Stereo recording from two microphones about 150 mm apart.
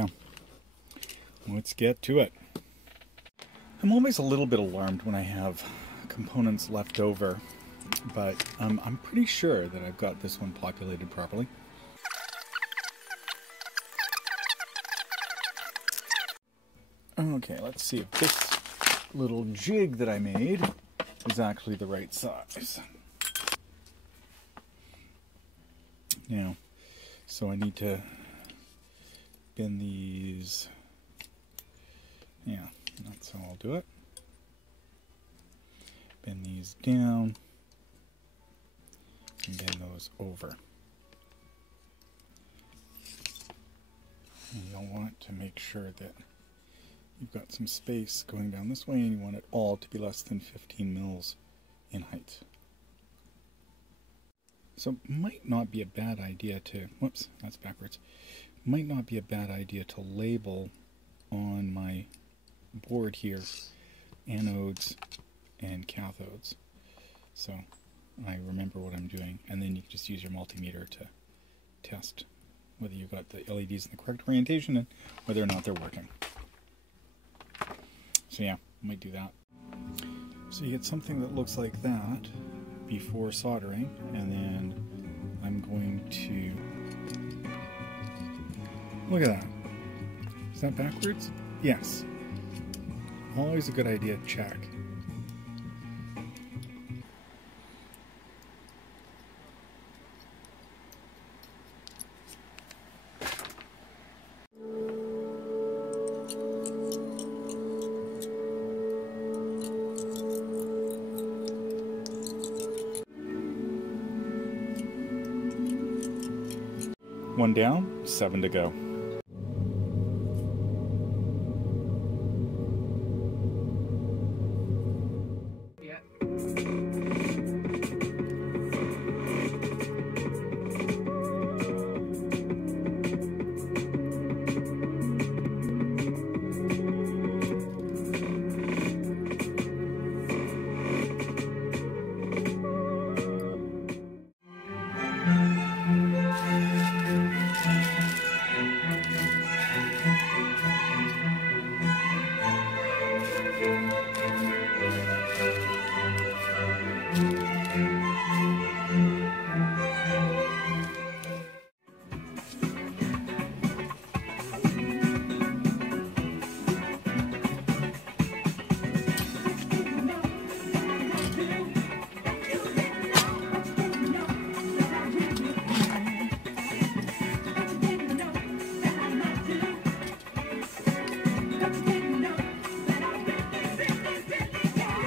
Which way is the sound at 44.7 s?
45° right (ahead or behind).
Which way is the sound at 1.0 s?
35° right (ahead or behind).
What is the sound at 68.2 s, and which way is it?
Speech, 45° right (ahead or behind).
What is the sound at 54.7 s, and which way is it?
Speech, 40° right (ahead or behind).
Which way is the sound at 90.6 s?
60° right (ahead or behind).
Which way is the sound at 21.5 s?
45° right (ahead or behind).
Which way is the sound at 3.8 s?
30° right (ahead or behind).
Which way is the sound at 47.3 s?
45° right (ahead or behind).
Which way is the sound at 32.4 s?
45° right (ahead or behind).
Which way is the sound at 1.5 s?
45° right (ahead or behind).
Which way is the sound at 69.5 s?
45° right (ahead or behind).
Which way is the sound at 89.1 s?
65° right (ahead or behind).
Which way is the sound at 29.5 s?
40° right (ahead or behind).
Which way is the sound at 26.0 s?
40° right (ahead or behind).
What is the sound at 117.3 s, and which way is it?
Speech, 35° right (ahead or behind).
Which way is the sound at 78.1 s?
40° right (ahead or behind).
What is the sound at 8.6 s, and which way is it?
Speech, 40° right (ahead or behind).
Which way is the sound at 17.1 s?
25° right (ahead or behind).